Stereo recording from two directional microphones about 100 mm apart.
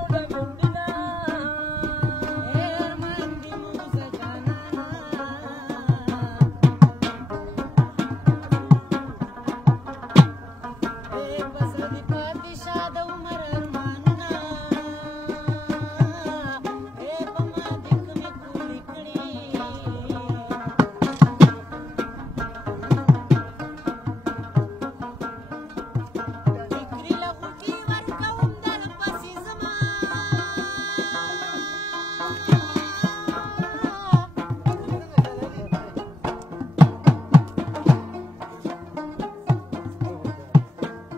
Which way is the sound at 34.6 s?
25° right (ahead or behind).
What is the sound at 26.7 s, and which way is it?
Music, 30° right (ahead or behind).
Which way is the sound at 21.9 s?
5° right (ahead or behind).